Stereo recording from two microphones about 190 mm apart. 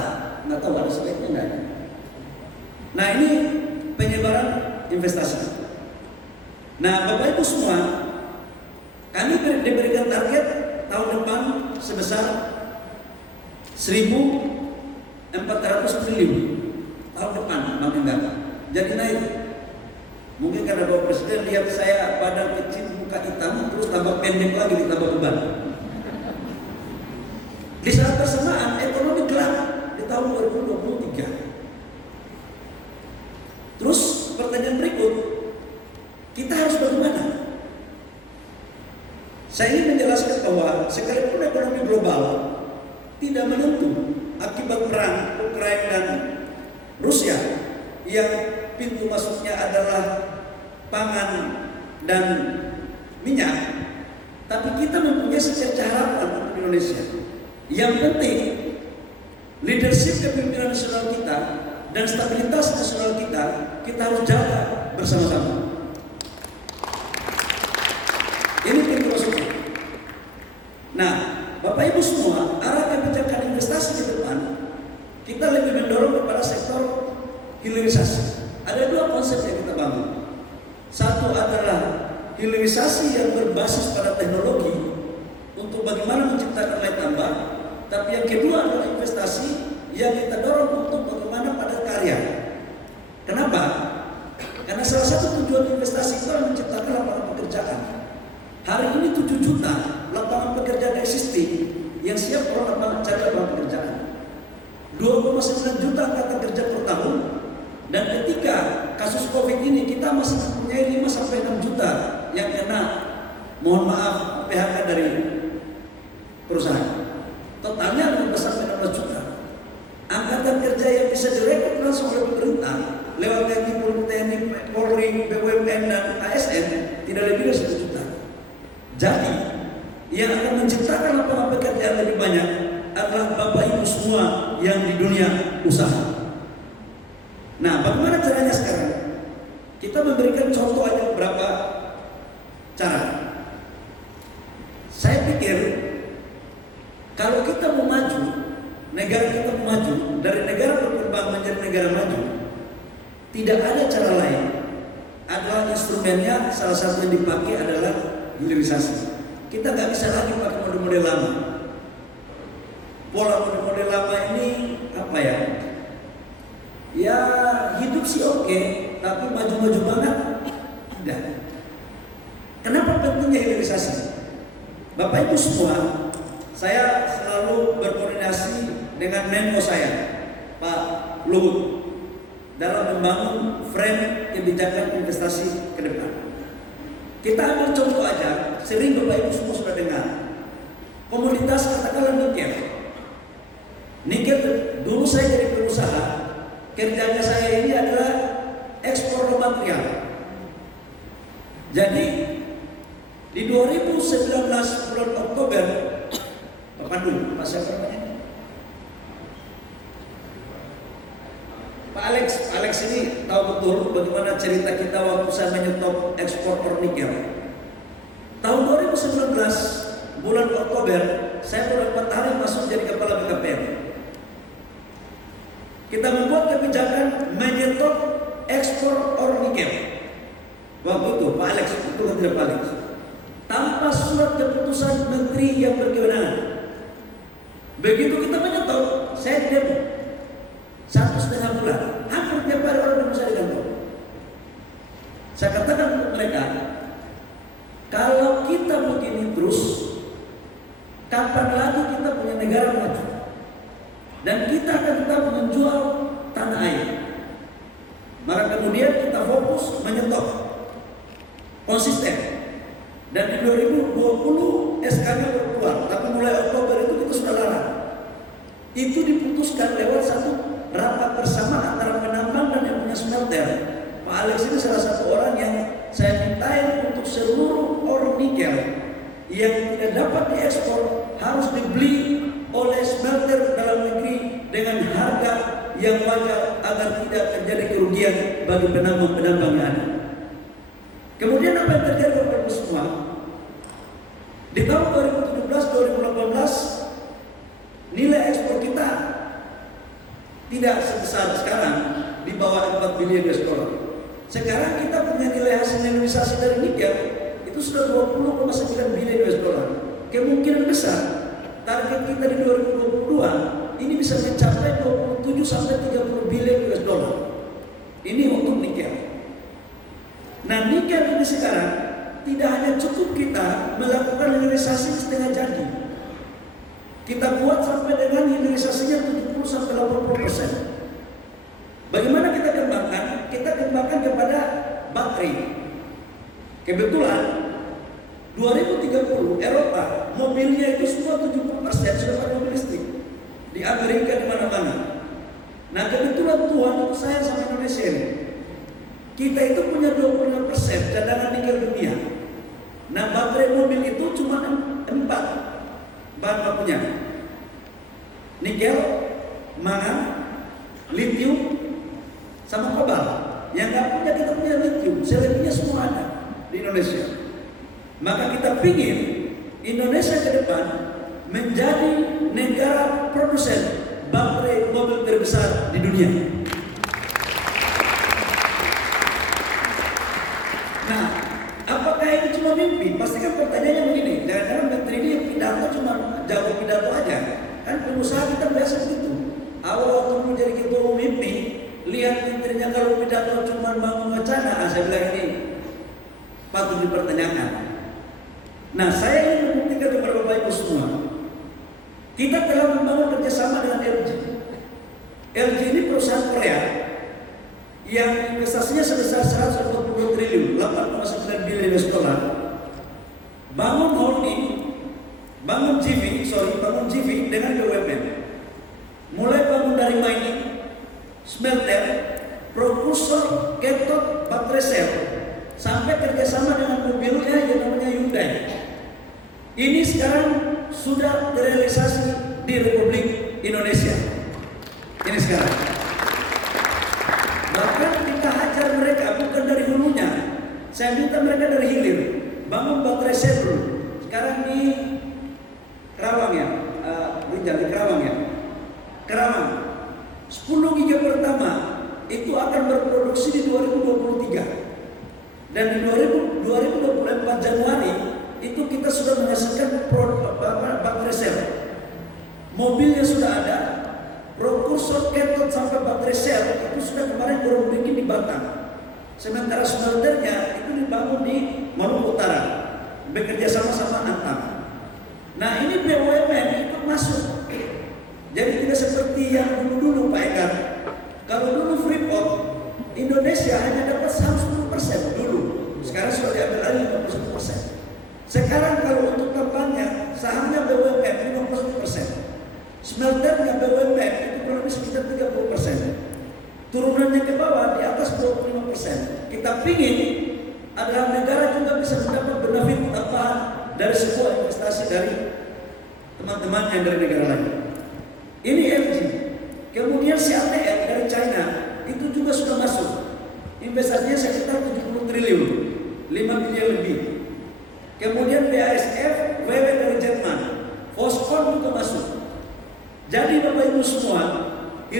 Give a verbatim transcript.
nggak tahu ada sebaiknya nggak ada. Nah ini penyebaran investasi. Nah Bapak Ibu semua, kami diberikan target tahun depan sebesar seribu empat ratus triliun tahun depan makin datang. Jadi naik. Mungkin karena Bapak Presiden lihat saya badan kecil, muka hitam, terus tambah pendek lagi ditambah beban. Di saat bersamaan ekonomi gelap di tahun dua ribu dua puluh tiga. Terus pertanyaan berikut, kita harus bagaimana? Saya ingin menjelaskan bahwa sekalipun ekonomi global tidak menentu akibat perang Ukraina dan Rusia yang pintu masuknya adalah pangan dan minyak, tapi kita mempunyai secerca harapan untuk Indonesia. Yang penting leadership kepemimpinan nasional kita dan stabilitas nasional kita kita harus jaga bersama-sama. Ini pintu masuknya. Nah, Bapak Ibu semua, arah kebijakan investasi ke depan kita lebih mendorong kepada sektor hilirisasi. Ada dua konsep yang kita bangun. Satu adalah hilirisasi yang berbasis pada teknologi untuk bagaimana menciptakan nilai tambah. Tapi yang kedua adalah investasi yang kita dorong untuk bagaimana pada karya. Kenapa? Karena salah satu tujuan investasi itu adalah menciptakan lapangan pekerjaan. Hari ini tujuh juta lapangan pekerjaan existing yang siap orang lapangan cari lapangan pekerjaan. dua koma sembilan juta angkatan kerja per tahun. Dan ketika kasus Covid ini kita masih mempunyai lima sampai enam juta yang kena, mohon maaf, P H K dari perusahaan. Totalnya lima belas sampai enam belas juta. Angkatan kerja yang bisa direkrut langsung oleh pemerintah lewat T N I, Polri, T N I, Polri, B U M N dan A S N tidak lebih dari satu juta. Jadi yang akan menciptakan lapangan pekerjaan lebih banyak adalah Bapak Ibu semua yang di dunia usaha. Nah, bagaimana caranya sekarang? Kita memberikan contoh aja beberapa cara. Saya pikir kalau kita mau maju, negara kita mau maju dari negara berkembang menjadi negara maju, tidak ada cara lain. Adalah instrumennya salah satu yang dipakai adalah hilirisasi. Kita nggak bisa lagi pakai model-model lama. Pola model-model lama ini apa ya? Ya hidup sih oke, tapi maju-maju banget tidak. Kenapa pentingnya hilirisasi? Bapak Ibu semua, saya selalu berkoordinasi dengan Menko saya, Pak Luhut, dalam membangun frame kebijakan investasi ke depan. Kita ambil contoh aja, sering Bapak Ibu semua sudah dengar. Komoditas katakanlah nikel. Nikel dulu saya jadi pengusaha. Kerjanya saya ini adalah ekspor raw material. Jadi di dua ribu sembilan belas bulan Oktober, Pak Pandu, Pak siapa namanya? Pak Alex, Pak Alex ini tahu betul bagaimana cerita kita waktu saya menyetop ekspor nikel. Tahun dua ribu sembilan belas bulan Oktober, saya baru empat hari masuk jadi kepala B K P M. Kita membuat kebijakan menyetop ekspor or nikel. Waktu itu Pak Alex, itu kan tidak Pak Alex, tanpa surat keputusan menteri yang berkewenangan. Begitu kita menyetop, saya demo satu setengah bulan, hampir tiap hari orang berusaha di kantor. Saya katakan untuk mereka, kalau kita begini terus, kapan lagi kita punya negara maju? Dan kita akan tetap menjual tanah air. Maka kemudian kita fokus menyetop, konsisten. Dan di dua ribu dua puluh S K-nya berkeluar, tapi mulai Oktober itu kita sudah larang. Itu diputuskan lewat satu rapat bersama antara penambang dan yang punya smelter. Pak Alex ini salah satu orang yang saya mintain untuk seluruh ore nikel yang tidak dapat diekspor harus dibeli oleh smelter dalam negeri dengan harga yang wajar agar tidak terjadi kerugian bagi penambang-penambang yang ada. Kemudian apa yang terjadi Bapak Ibu semua? Di tahun dua ribu tujuh belas dua ribu delapan belas nilai ekspor kita tidak sebesar sekarang, di bawah empat bilion U S dollar. Sekarang kita punya nilai hasil hilirisasi dari nikel itu sudah dua puluh koma sembilan bilion U S dollar. Kemungkinan besar target kita di dua ribu dua puluh dua ini bisa mencapai dua puluh tujuh sampai tiga puluh bilion U S dollar. Ini untuk nikel. Nah, nikel ini sekarang tidak hanya cukup kita melakukan hilirisasi setengah jadi. Kita buat sampai dengan hilirisasinya tujuh puluh sampai delapan puluh persen. Bagaimana kita kembangkan? Kita kembangkan kepada baterai. Kebetulan dua ribu tiga puluh Eropa mobilnya itu semua tujuh puluh persen sudah pakai mobil listrik. Di Amerika di mana-mana. Nah, kebetulan Tuhan itu sayang sama Indonesia ini. Kita itu punya dua puluh lima persen cadangan nikel dunia. Nah, baterai mobil itu cuma empat bahan bakunya. Nikel, mangan, litium, sama kobalt. Yang nggak punya, kita punya litium. Selebihnya semua ada di Indonesia. Maka kita ingin Indonesia ke depan menjadi negara produsen baterai mobil terbesar di dunia. Nah, apakah ini cuma mimpi? Pasti kan pertanyaannya begini. Jangan-jangan menteri ini pidato cuma jago pidato aja. Kan pengusaha kita biasa begitu. Awal waktu menjadi ketua umum mimpi, lihat menterinya kalau pidato cuma bangun wacana, nah, saya bilang ini patut dipertanyakan. Nah, saya ingin membuktikan kepada Bapak Ibu semua, kita telah membangun kerjasama dengan L G. L G ini perusahaan Korea yang investasinya sebesar seratus empat puluh triliun, delapan koma sembilan bilion U S dollar. Bangun holding, bangun J V, sorry, bangun J V dengan B U M N. Mulai bangun dari mining, smelter, propulsor, cathode, baterai sel, sampai kerjasama dengan mobilnya yang namanya Hyundai. Ini sekarang sudah terrealisasi di Republik Indonesia. Ini sekarang. Bahkan kita hajar mereka bukan dari hulunya. Saya minta mereka dari hilir. Bangun baterai sel dulu. Sekarang di Kerawang ya, uh, di Kerawang ya. Kerawang. sepuluh giga pertama itu akan berproduksi di dua ribu dua puluh tiga. Dan di dua ribu dua puluh empat Januari itu kita sudah menghasilkan baterai sel. Mobilnya sudah ada, propulsor, cathode sampai baterai sel itu sudah kemarin baru bikin di Batam. Sementara smelternya itu dibangun di Maluku Utara, bekerja sama sama Antam. Nah, ini B U M N itu masuk. Jadi tidak seperti yang dulu-dulu Pak Eka. Kalau dulu Freeport Indonesia hanya dapat seratus sepuluh persen dulu. Sekarang sudah diambil alih lima puluh satu persen. Sekarang kalau untuk tambangnya sahamnya B U M N lima puluh satu persen. Smelternya B U M N itu kurang lebih sekitar tiga puluh persen. Turunannya ke bawah di atas dua puluh lima persen. Kita ingin adalah negara juga bisa mendapat benefit tambahan dari sebuah investasi dari teman-teman yang dari negara lain. Ini L G. Kemudian C A T L dari China itu juga sudah masuk. Investasinya sekitar tujuh puluh triliun, lima miliar lebih. Kemudian B A S F, W W dari Jerman, Foxconn juga masuk. Jadi Bapak Ibu semua,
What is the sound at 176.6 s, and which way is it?
Speech, 60° right (ahead or behind).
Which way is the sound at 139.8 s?
60° right (ahead or behind).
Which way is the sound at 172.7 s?
60° right (ahead or behind).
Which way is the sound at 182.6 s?
60° right (ahead or behind).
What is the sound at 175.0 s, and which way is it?
Speech, 60° right (ahead or behind).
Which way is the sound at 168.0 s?
60° right (ahead or behind).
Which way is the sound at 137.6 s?
60° right (ahead or behind).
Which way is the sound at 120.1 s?
60° right (ahead or behind).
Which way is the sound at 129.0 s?
60° right (ahead or behind).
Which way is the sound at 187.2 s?
60° right (ahead or behind).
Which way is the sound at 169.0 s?
60° right (ahead or behind).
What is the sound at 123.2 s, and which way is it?
A man's voice, 60° right (ahead or behind).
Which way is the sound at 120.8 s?
60° right (ahead or behind).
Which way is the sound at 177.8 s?
60° right (ahead or behind).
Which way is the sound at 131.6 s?
60° right (ahead or behind).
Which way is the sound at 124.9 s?
60° right (ahead or behind).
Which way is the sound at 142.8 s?
60° right (ahead or behind).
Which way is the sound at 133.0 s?
60° right (ahead or behind).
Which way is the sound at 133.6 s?
60° right (ahead or behind).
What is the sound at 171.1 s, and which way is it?
Speech, 60° right (ahead or behind).